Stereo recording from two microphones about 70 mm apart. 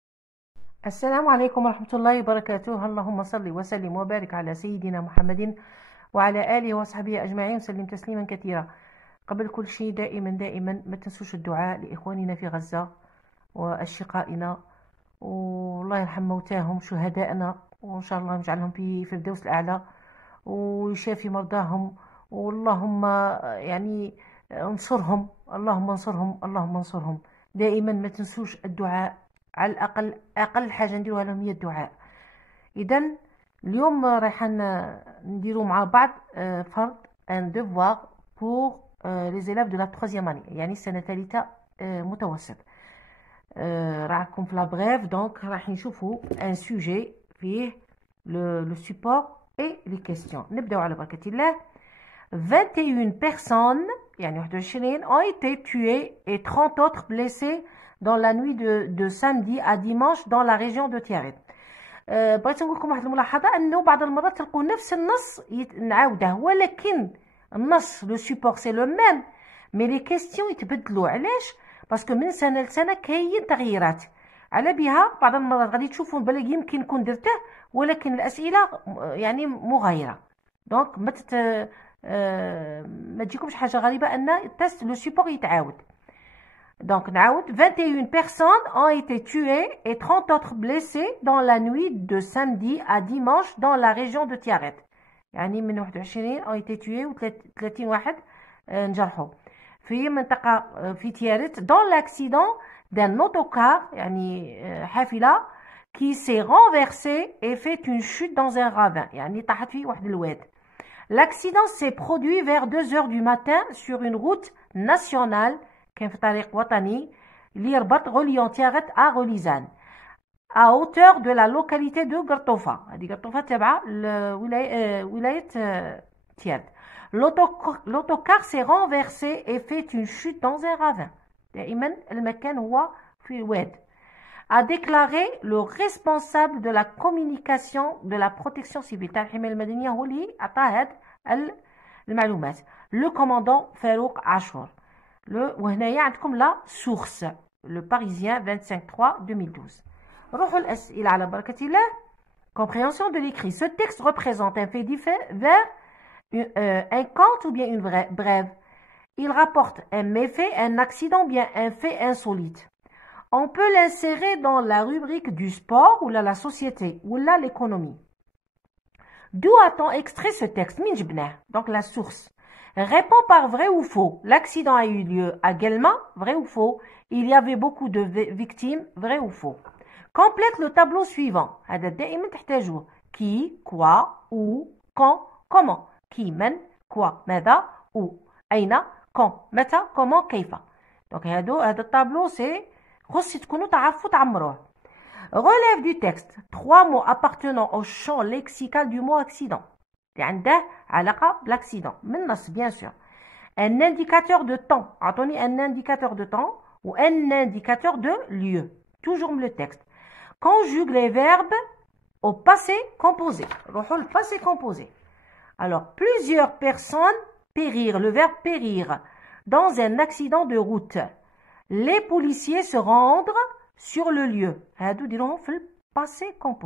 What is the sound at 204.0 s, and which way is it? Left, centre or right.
Speech, left.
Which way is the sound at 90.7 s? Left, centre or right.
Left.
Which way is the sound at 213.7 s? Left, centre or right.
Left.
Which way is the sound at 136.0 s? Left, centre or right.
Left.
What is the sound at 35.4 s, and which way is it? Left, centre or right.
A woman's voice, left.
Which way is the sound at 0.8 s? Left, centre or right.
Left.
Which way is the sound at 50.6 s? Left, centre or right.
Left.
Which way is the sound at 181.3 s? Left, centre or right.
Left.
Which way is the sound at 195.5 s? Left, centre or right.
Left.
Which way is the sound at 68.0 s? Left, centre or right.
Left.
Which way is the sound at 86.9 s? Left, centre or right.
Left.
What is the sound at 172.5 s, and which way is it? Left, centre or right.
A woman's voice, left.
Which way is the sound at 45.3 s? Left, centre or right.
Left.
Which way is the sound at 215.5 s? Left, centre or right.
Left.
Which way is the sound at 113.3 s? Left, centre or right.
Left.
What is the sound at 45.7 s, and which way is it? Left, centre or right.
A woman's voice, left.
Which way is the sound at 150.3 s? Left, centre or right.
Left.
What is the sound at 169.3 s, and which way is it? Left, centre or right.
A woman's voice, left.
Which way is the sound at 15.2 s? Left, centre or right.
Left.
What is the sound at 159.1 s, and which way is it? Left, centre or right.
A woman's voice, left.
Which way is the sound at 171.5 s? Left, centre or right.
Left.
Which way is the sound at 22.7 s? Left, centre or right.
Left.